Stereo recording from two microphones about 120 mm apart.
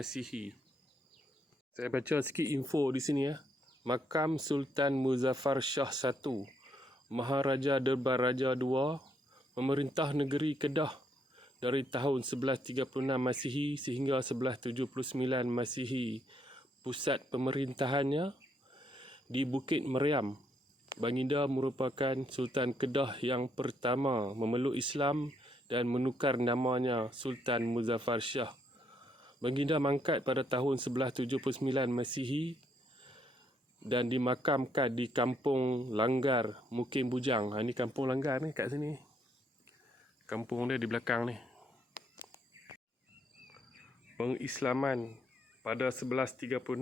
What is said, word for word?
Masihi. Saya baca sikit info di sini ya. Makam Sultan Muzaffar Shah satu, Maharaja Derbar Raja dua, memerintah negeri Kedah dari tahun sebelas tiga puluh enam Masihi sehingga sebelas tujuh puluh sembilan Masihi. Pusat pemerintahannya di Bukit Meriam. Baginda merupakan Sultan Kedah yang pertama memeluk Islam dan menukar namanya Sultan Muzaffar Shah. Baginda mangkat pada tahun sebelas tujuh puluh sembilan Masihi dan dimakamkan di Kampung Langgar, Mukim Bujang. Ha, ni Kampung Langgar ni kat sini. Kampung dia di belakang ni. Pengislaman pada sebelas tiga puluh enam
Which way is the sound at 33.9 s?
45° right (ahead or behind).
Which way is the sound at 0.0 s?
5° right (ahead or behind).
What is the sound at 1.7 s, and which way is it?
A man's voice, 15° right (ahead or behind).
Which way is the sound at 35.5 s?
65° right (ahead or behind).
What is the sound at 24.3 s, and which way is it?
Speech, 50° right (ahead or behind).